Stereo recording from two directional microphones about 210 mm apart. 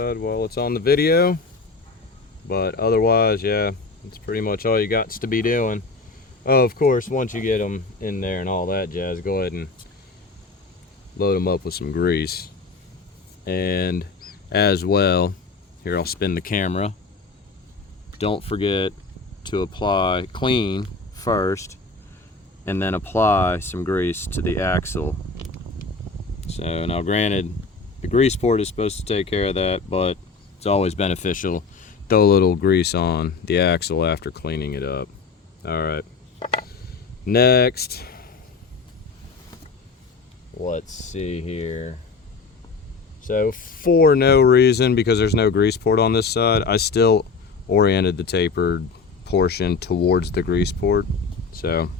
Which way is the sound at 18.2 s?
25° left (ahead or behind).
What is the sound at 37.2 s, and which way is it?
Speech, 50° left (ahead or behind).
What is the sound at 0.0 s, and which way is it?
Speech, 45° left (ahead or behind).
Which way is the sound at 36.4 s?
25° left (ahead or behind).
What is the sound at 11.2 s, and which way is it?
Speech, 45° left (ahead or behind).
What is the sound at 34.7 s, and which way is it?
Speech, 50° left (ahead or behind).